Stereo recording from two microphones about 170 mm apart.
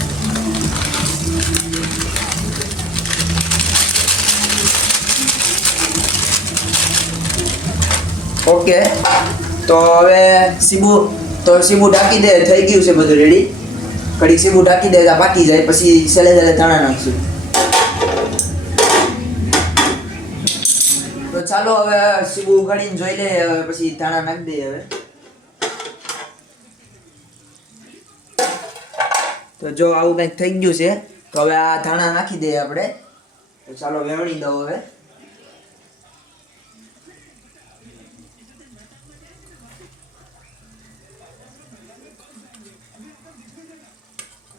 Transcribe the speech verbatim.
Okay, તો હવે સીબુ તો સીબુ ઢાંકી દે. થઈ ગયું છે બધું રેડી. કડી સીબુ ઢાંકી દે, પાકી જાય પછી સેલે સેલે ધાણા નાખશું. તો ચાલો હવે સીબુ ઉગાડીને જોઈ લે, પછી ધાણા નાખી દઈએ. હવે તો જો આવું કંઈક થઈ ગયું છે. તો હવે આ ધાણા નાખી દઈએ આપણે. તો ચાલો વેવણી દઉં હવે.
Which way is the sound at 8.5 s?
55° left (ahead or behind).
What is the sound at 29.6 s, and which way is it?
Speech, 40° left (ahead or behind).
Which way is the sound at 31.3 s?
35° left (ahead or behind).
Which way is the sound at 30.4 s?
55° left (ahead or behind).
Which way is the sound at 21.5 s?
10° left (ahead or behind).